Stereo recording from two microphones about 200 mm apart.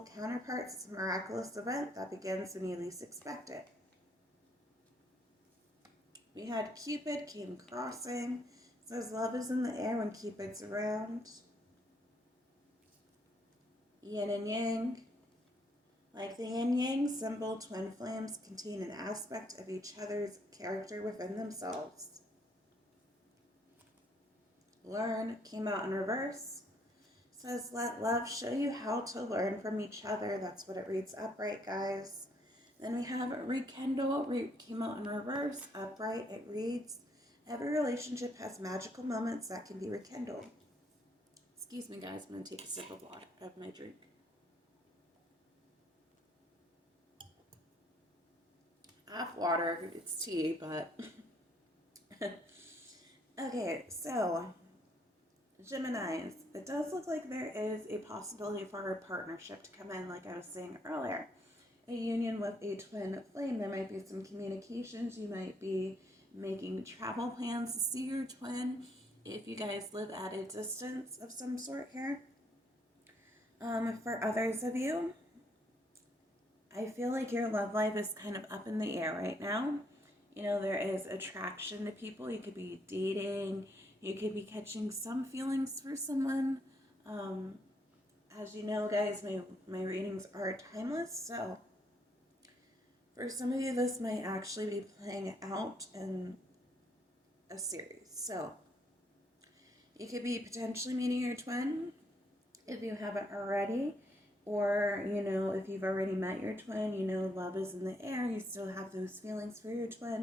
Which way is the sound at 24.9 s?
15° right (ahead or behind).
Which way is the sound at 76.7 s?
15° right (ahead or behind).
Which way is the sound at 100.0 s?
15° right (ahead or behind).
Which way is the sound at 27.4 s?
15° right (ahead or behind).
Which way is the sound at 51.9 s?
15° right (ahead or behind).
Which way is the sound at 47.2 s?
25° right (ahead or behind).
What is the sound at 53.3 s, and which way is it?
A woman's voice, 15° right (ahead or behind).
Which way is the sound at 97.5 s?
15° right (ahead or behind).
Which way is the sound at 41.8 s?
20° right (ahead or behind).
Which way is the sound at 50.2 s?
15° right (ahead or behind).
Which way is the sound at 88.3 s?
15° right (ahead or behind).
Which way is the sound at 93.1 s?
20° right (ahead or behind).